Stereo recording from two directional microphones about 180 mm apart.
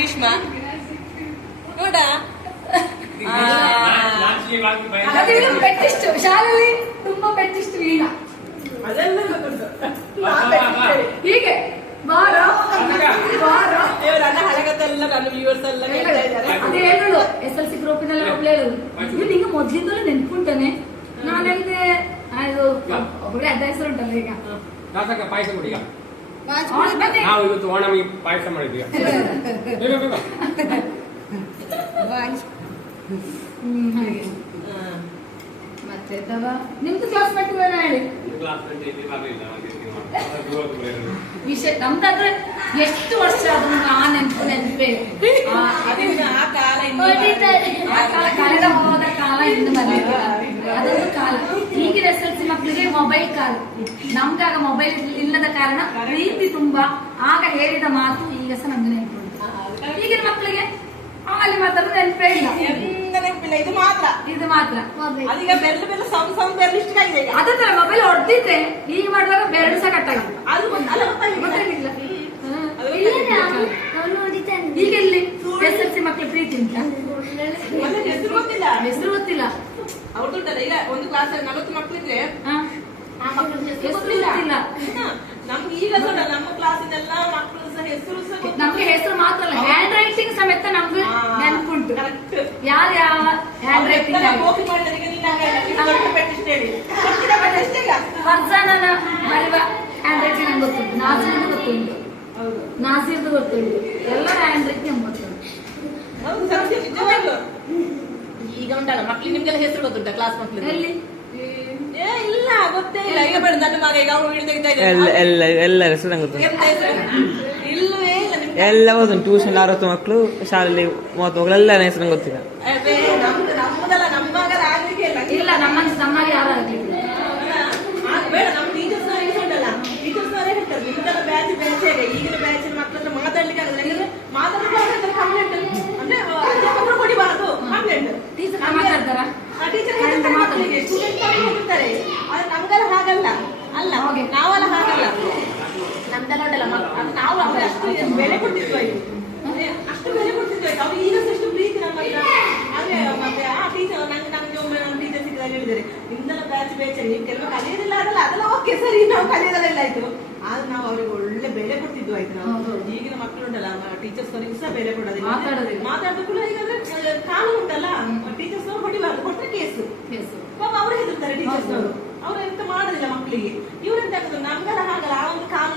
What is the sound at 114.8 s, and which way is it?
A man's voice, 15° right (ahead or behind).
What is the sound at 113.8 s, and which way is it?
A woman's voice, 30° right (ahead or behind).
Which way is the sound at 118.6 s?
15° right (ahead or behind).